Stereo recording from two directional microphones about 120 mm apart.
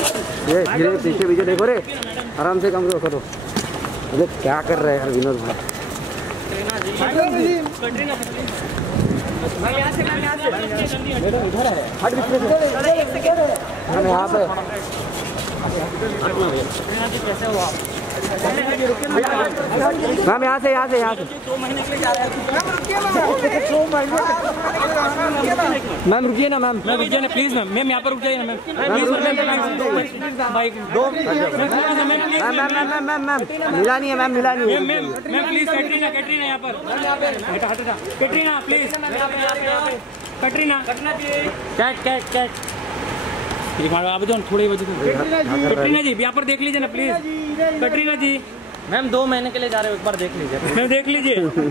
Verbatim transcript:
ये धीरे पीछे पीछे देखो रे, आराम से काम करो। अरे क्या कर रहे हैं यार विनोद भाई। हट हम यहाँ पे मैम यहाँ से यहाँ से यहाँ से मैम रुकिए ना मैम मैम रुकिए ना प्लीज मैम मैम यहाँ पर रुक जाइए ना ma'am please ma'am ma'am ma'am ma'am मिला नहीं है मैम मिला नहीं है ma'am ma'am please Katrina Katrina यहाँ पर Katrina please Katrina cat cat cat आप जो थोड़ी बजे कैटरीना जी यहाँ पर देख लीजिए ना प्लीज कैटरीना जी। मैम दो महीने के लिए जा रहे हो, एक बार देख लीजिए मैम देख लीजिए।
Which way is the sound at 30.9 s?
35° right (ahead or behind).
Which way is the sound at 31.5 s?
45° left (ahead or behind).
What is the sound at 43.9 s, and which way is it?
Speech, 55° left (ahead or behind).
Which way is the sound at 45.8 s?
50° left (ahead or behind).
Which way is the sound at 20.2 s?
20° left (ahead or behind).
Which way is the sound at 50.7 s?
50° left (ahead or behind).